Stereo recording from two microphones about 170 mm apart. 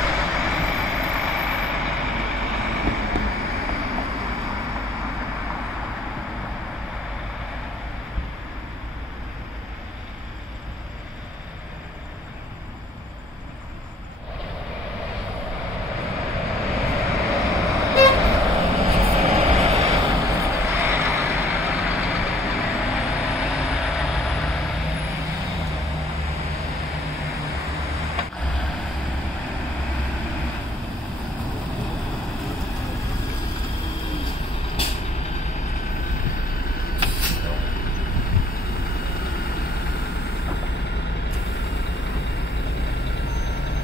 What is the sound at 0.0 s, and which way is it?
Vehicle, centre (ahead or behind).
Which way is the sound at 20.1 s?
20° right (ahead or behind).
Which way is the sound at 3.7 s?
40° right (ahead or behind).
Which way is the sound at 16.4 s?
Centre (ahead or behind).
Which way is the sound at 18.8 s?
40° right (ahead or behind).